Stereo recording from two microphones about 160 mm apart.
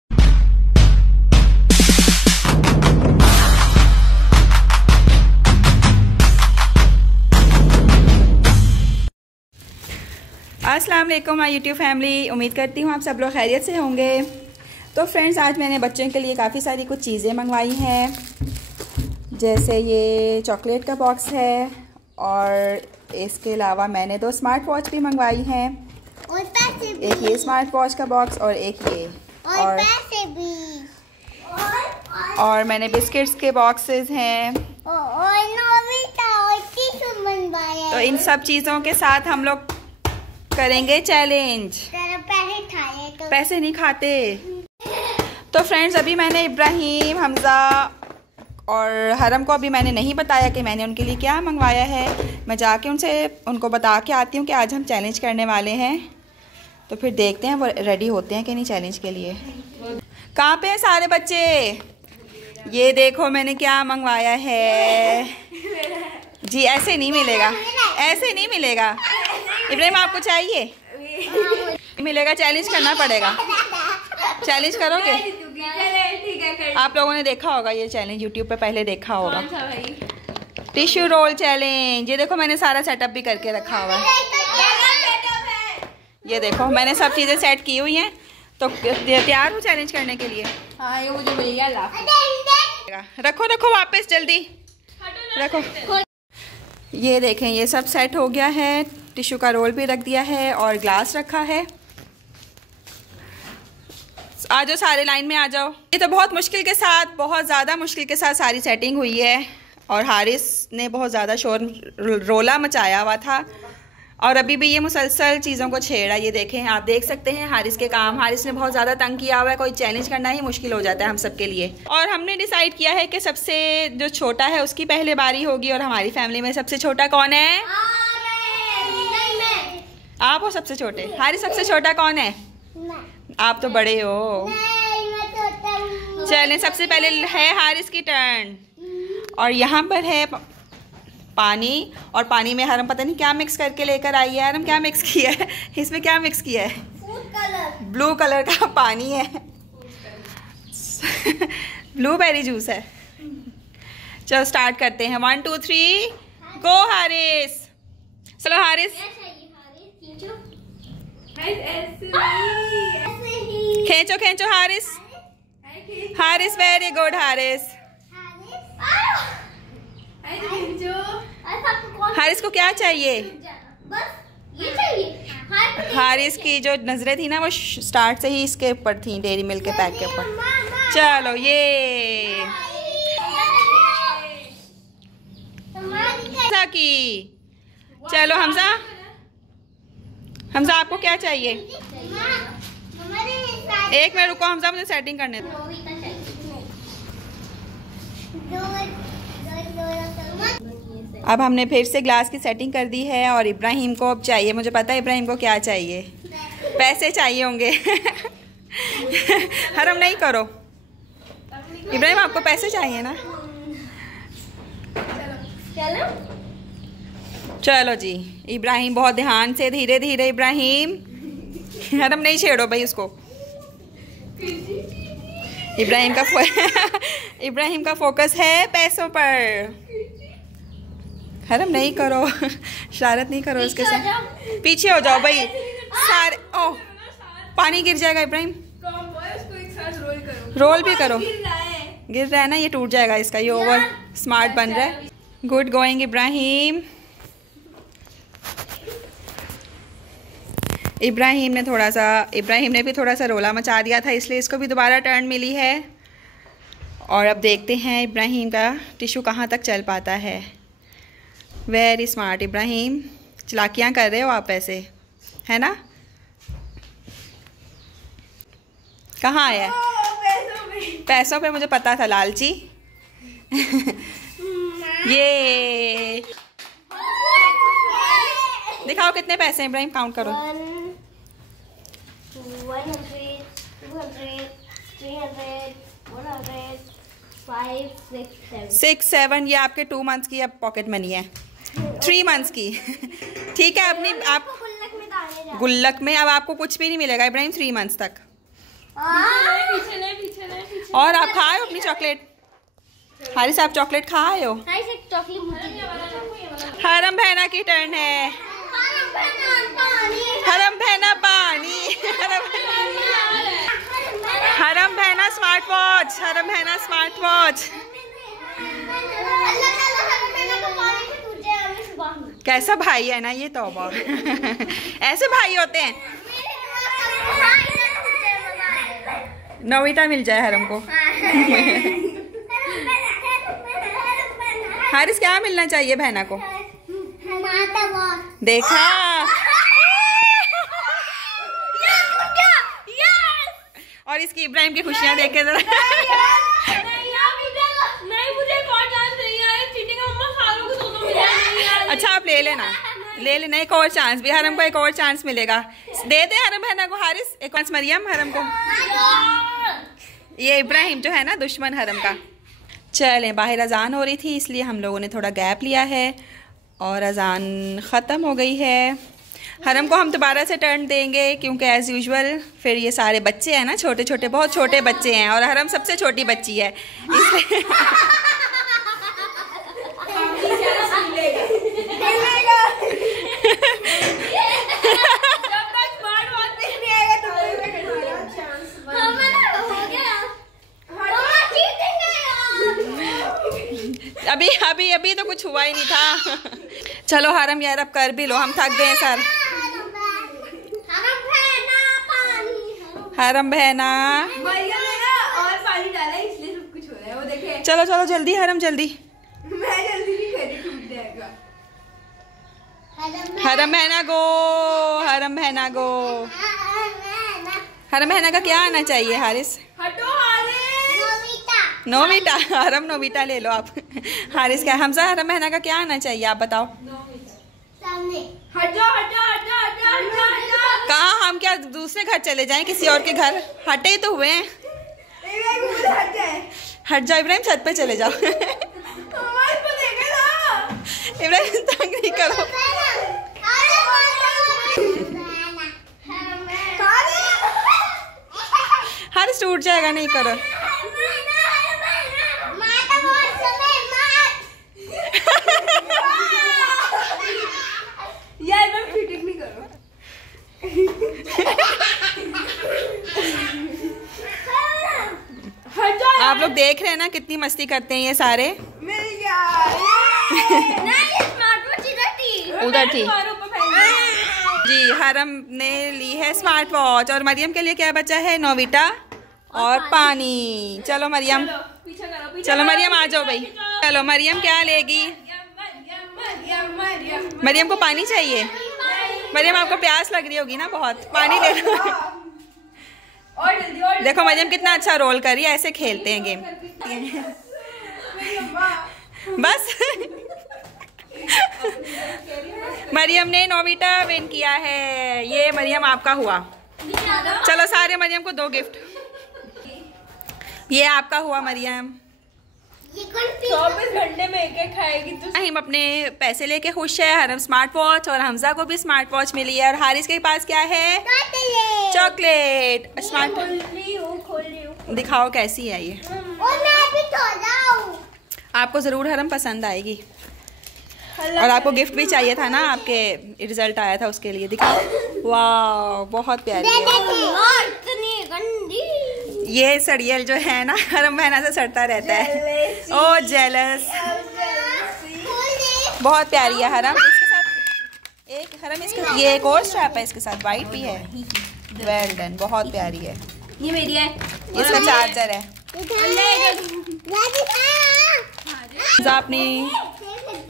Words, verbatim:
अस्सलाम वालेकुम my YouTube family, उम्मीद करती हूँ आप सब लोग खैरियत से होंगे। तो फ्रेंड्स, आज मैंने बच्चों के लिए काफ़ी सारी कुछ चीज़ें मंगवाई हैं, जैसे ये चॉकलेट का बॉक्स है और इसके अलावा मैंने दो स्मार्ट वॉच भी मंगवाई हैं, एक ये स्मार्ट वॉच का बॉक्स और एक ये और और, पैसे भी। और, और मैंने बिस्किट्स के बॉक्सेस हैं और तो इन सब चीज़ों के साथ हम लोग करेंगे चैलेंज। पैसे खाए तो पैसे नहीं खाते। तो फ्रेंड्स, अभी मैंने इब्राहिम, हमज़ा और हरम को अभी मैंने नहीं बताया कि मैंने उनके लिए क्या मंगवाया है। मैं जाके उनसे उनको बता के आती हूँ कि आज हम चैलेंज करने वाले हैं, तो फिर देखते हैं वो रेडी होते हैं कि नहीं चैलेंज के लिए। कहाँ पे हैं सारे बच्चे? ये देखो मैंने क्या मंगवाया है जी। ऐसे नहीं मिलेगा, ऐसे नहीं मिलेगा। इब्राहिम, आपको चाहिए? मिलेगा, चैलेंज करना पड़ेगा। चैलेंज करोगे? आप लोगों ने देखा होगा ये चैलेंज, यूट्यूब पे पहले देखा होगा। Tissue role challenge. ये देखो मैंने सारा सेटअप भी करके रखा हुआ है। ये देखो मैंने सब चीज़ें सेट की हुई हैं, तो तैयार हूँ चैलेंज करने के लिए। हाँ, ये मुझे मिल गया। रखो रखो वापस, जल्दी रखो। ये देखें, ये सब सेट हो गया है। टिश्यू का रोल भी रख दिया है और ग्लास रखा है। आ जाओ, सारे लाइन में आ जाओ। ये तो बहुत मुश्किल के साथ, बहुत ज़्यादा मुश्किल के साथ सारी सेटिंग हुई है और हारिस ने बहुत ज़्यादा शोर रोला मचाया हुआ था और अभी भी ये मुसलसल चीज़ों को छेड़ा। ये देखें, आप देख सकते हैं हारिस के काम। हारिस ने बहुत ज़्यादा तंग किया हुआ है, कोई चैलेंज करना ही मुश्किल हो जाता है हम सब के लिए। और हमने डिसाइड किया है कि सबसे जो छोटा है उसकी पहले बारी होगी। और हमारी फैमिली में सबसे छोटा कौन है? आप हो सबसे छोटे। हारिस, सबसे छोटा कौन है? आप तो बड़े हो। चलें, सबसे पहले है हारिस की टर्न। और यहाँ पर है पानी, और पानी में हरम पता नहीं क्या मिक्स करके लेकर आई है। हरम, क्या मिक्स किया है इसमें? क्या मिक्स किया है? ब्लू कलर का पानी है। ब्लूबेरी जूस है। चलो स्टार्ट करते हैं। One two three go Haris. चलो हारिस, खींचो खींचो हारिस। Haris, very good Haris. हारिस को क्या चाहिए? ये चाहिए। हारिस की जो नजरें थी ना वो स्टार्ट से ही इसके ऊपर थी, डेयरी मिल्क के पैक के ऊपर। चलो ये की। चलो हमजा, हमजा आपको क्या चाहिए? एक मिनट रुको हमजा, मुझे सेटिंग करने दो। अब हमने फिर से ग्लास की सेटिंग कर दी है और इब्राहिम को अब चाहिए, मुझे पता है इब्राहिम को क्या चाहिए। पैसे चाहिए होंगे। हरम नहीं करो। इब्राहिम, आपको पैसे चाहिए ना? चलो चलो जी। इब्राहिम बहुत ध्यान से, धीरे धीरे। इब्राहिम, हरम नहीं छेड़ो भाई उसको। इब्राहिम का इब्राहिम का फोकस है पैसों पर। हरम नहीं करो, शरारत नहीं करो उसके साथ। पीछे हो जाओ भाई सारे। ओह, पानी गिर जाएगा इब्राहिम। रोल भी करो। गिर रहा है ना, ये टूट जाएगा इसका। ये ओवर स्मार्ट बन रहा है। Good going Ibrahim. इब्राहिम ने थोड़ा सा इब्राहिम ने भी थोड़ा सा रोला मचा दिया था, इसलिए इसको भी दोबारा टर्न मिली है। और अब देखते हैं इब्राहिम का टिश्यू कहाँ तक चल पाता है। वेरी स्मार्ट इब्राहिम, चालाकियाँ कर रहे हो आप ऐसे, है ना? कहाँ आया? पैसों पे मुझे पता था, लालची। ये दिखाओ कितने पैसे हैं इब्राहिम, काउंट करो। one hundred, two hundred, three hundred, one hundred, five, six, seven. Six, seven, ये आपके टू मंथ्स की अब पॉकेट मनी है। थ्री मंथ्स की। ठीक है, अपनी आप गुल्लक में, गुल्लक में अब आपको कुछ भी नहीं मिलेगा इब्राहिम थ्री मंथ्स तक। पीछे नहीं, पीछे नहीं, पीछे। और आप खाए हो अपनी चॉकलेट? हारिस आप चॉकलेट खाए हो? हरम बहना की टर्न है। हरम बहना पानी। हरम बहना स्मार्ट वॉच। हरम बहना स्मार्ट वॉच। कैसा भाई है ना ये, तौबा। ऐसे भाई होते हैं। नविता मिल जाए हरम को। हारिस क्या मिलना चाहिए बहना को? देखा और इसकी इब्राहिम की खुशियां देखे जरा। अच्छा आप ले लेना, ले लेना एक और चांस भी। हरम को एक और चांस मिलेगा। दे दे हरम बहना को। हारिस एक चांस मरियम हरम को। ये इब्राहिम जो है ना दुश्मन हरम का। चलें, बाहर अजान हो रही थी इसलिए हम लोगों ने थोड़ा गैप लिया है और अजान ख़त्म हो गई है। हरम को हम दोबारा से टर्न देंगे क्योंकि एज़ यूजुअल फिर ये सारे बच्चे हैं ना, छोटे छोटे बहुत छोटे बच्चे हैं और हरम सबसे छोटी बच्ची है इसलिए अभी अभी अभी तो कुछ हुआ ही नहीं था। चलो हरम यार अब कर भी लो, हम थक गए सर। हरम बहना और पानी डाला इसलिए सब कुछ हो रहा है, वो देखे। चलो चलो जल्दी हरम जल्दी। मैं जल्दी नहीं कर रही, टूट जाएगा। हरम बहना गो। हरम बहना गो। हरम बहना का क्या आना चाहिए हारिस? हटो हारिस। नोबिता। हरम नोबिता ले लो आप। हारिस क्या? हमजा हरम बहना का क्या आना चाहिए आप बताओ? कहाँ? हम क्या दूसरे घर चले जाएं किसी और के घर? हटे तो हुए हैं। हट जाओ इब्राहिम, छत पे चले जाओ। इब्राहिम तंग नहीं करो। हारिस टूट जाएगा, नहीं करो। यार मैं क्रिकेट नहीं करो। आप लोग देख रहे हैं ना कितनी मस्ती करते हैं ये सारे। उधर थी जी। हरम ने ली है स्मार्ट वॉच और मरियम के लिए क्या बचा है? नोबिता और पानी। चलो मरियम, चलो मरियम आ जाओ भाई। चलो मरियम क्या लेगी? मरियम को पानी चाहिए। मरियम आपको प्यास लग रही होगी ना बहुत, पानी ले लो। देखो मरियम कितना अच्छा रोल कर रही है, ऐसे खेलते हैं गेम। बस मरियम ने नोबिता विन किया है। ये मरियम आपका हुआ। चलो सारे मरियम को दो गिफ्ट। ये आपका हुआ मरियम। चौबीस घंटे में एक एक खाएगी तो। हम अपने पैसे लेके खुश है। हरम स्मार्ट वॉच और हमजा को भी स्मार्ट वॉच मिली है और हारिस के पास क्या है? चॉकलेट। स्मार्ट दिखाओ कैसी है ये। आपको जरूर हरम पसंद आएगी और आपको गिफ्ट भी चाहिए था ना, आपके रिजल्ट आया था उसके लिए। दिखाओ, वाह बहुत प्यारी है। ये सड़ियल जो है ना हरम बहना से सड़ता रहता है। ओ जेलस, बहुत प्यारी है हरम। इसके साथ एक हरम इसके ये एक और स्ट्रैप है इसके साथ, वाइट भी है। वेल डन, बहुत प्यारी है। ये मेरी है, इसका चार्जर है। अपनी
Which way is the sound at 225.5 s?
5° right (ahead or behind).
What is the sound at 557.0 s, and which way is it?
Babbling, 30° right (ahead or behind).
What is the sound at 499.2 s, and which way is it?
Speech, centre (ahead or behind).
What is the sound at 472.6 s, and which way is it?
A woman's voice, 5° left (ahead or behind).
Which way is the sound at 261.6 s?
Centre (ahead or behind).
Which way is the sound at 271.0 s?
10° right (ahead or behind).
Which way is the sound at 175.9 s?
Centre (ahead or behind).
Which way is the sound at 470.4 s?
Centre (ahead or behind).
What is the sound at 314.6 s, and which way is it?
Speech, centre (ahead or behind).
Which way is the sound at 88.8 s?
15° left (ahead or behind).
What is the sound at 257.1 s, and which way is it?
A woman's voice, 5° left (ahead or behind).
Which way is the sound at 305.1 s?
90° left.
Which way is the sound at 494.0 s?
Centre (ahead or behind).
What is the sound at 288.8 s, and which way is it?
Speech, 20° right (ahead or behind).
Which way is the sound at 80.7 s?
5° left (ahead or behind).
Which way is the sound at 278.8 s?
10° right (ahead or behind).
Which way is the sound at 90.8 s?
35° left (ahead or behind).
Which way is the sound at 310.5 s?
Centre (ahead or behind).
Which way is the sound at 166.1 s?
Centre (ahead or behind).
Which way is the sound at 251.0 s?
Centre (ahead or behind).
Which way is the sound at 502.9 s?
Centre (ahead or behind).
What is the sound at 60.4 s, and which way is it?
A woman's voice, 5° right (ahead or behind).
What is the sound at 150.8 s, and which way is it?
A woman's voice, centre (ahead or behind).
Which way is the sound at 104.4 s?
Centre (ahead or behind).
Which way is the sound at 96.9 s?
15° right (ahead or behind).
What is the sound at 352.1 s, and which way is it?
A woman's voice, centre (ahead or behind).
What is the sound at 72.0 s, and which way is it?
A woman's voice, 5° left (ahead or behind).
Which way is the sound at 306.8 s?
5° left (ahead or behind).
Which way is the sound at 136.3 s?
5° left (ahead or behind).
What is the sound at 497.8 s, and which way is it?
Chuckle, 5° right (ahead or behind).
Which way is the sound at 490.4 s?
Centre (ahead or behind).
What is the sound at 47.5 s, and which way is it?
A woman's voice, 5° right (ahead or behind).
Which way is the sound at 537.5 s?
5° left (ahead or behind).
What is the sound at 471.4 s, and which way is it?
Hands, 75° left (ahead or behind).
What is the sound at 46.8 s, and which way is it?
Music, 5° right (ahead or behind).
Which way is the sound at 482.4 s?
Centre (ahead or behind).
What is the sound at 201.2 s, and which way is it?
A woman's voice, centre (ahead or behind).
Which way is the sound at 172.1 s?
Centre (ahead or behind).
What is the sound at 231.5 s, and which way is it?
Speech, 5° right (ahead or behind).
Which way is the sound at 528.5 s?
5° right (ahead or behind).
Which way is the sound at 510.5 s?
5° right (ahead or behind).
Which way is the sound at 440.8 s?
5° right (ahead or behind).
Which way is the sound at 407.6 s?
10° left (ahead or behind).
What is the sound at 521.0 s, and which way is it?
A child's voice, 10° left (ahead or behind).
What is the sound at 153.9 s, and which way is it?
A woman's voice, 5° left (ahead or behind).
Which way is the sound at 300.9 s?
5° right (ahead or behind).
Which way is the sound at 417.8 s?
10° right (ahead or behind).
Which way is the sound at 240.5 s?
10° right (ahead or behind).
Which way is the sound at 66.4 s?
Centre (ahead or behind).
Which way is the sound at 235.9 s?
10° right (ahead or behind).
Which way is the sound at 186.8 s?
Centre (ahead or behind).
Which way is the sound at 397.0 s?
Centre (ahead or behind).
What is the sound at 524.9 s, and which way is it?
A woman's voice, 5° right (ahead or behind).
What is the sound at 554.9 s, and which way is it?
Speech, 10° right (ahead or behind).